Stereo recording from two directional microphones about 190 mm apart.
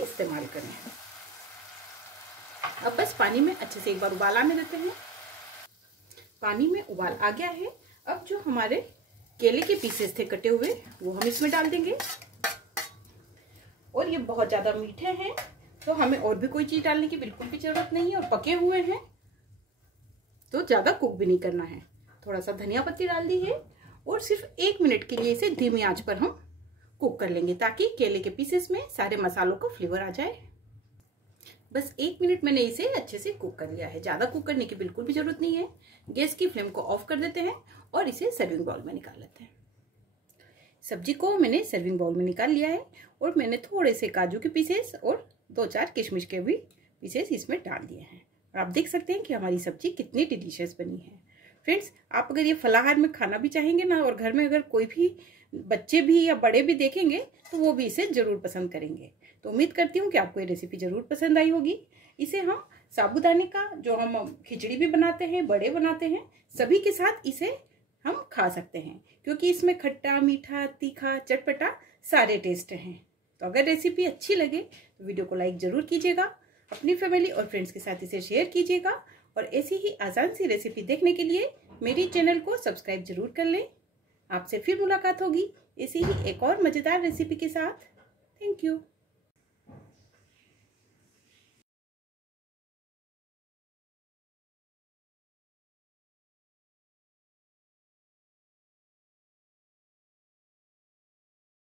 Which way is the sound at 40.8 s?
45° right (ahead or behind).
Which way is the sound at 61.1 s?
45° right (ahead or behind).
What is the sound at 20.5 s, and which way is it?
Speech, 55° right (ahead or behind).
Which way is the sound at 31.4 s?
60° right (ahead or behind).